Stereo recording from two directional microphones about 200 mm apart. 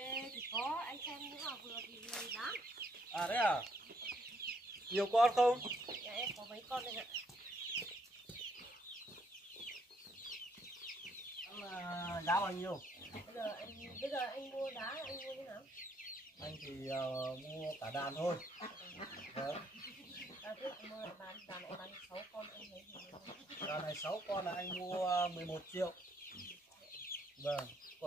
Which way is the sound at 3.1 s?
5° left (ahead or behind).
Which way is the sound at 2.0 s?
5° left (ahead or behind).